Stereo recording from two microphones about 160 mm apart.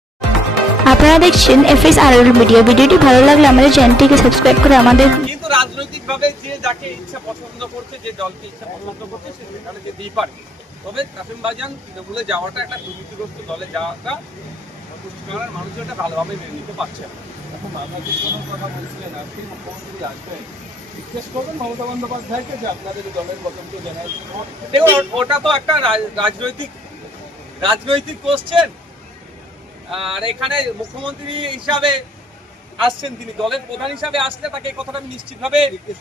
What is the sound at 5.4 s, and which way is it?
Speech, 35° right (ahead or behind).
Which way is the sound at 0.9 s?
Centre (ahead or behind).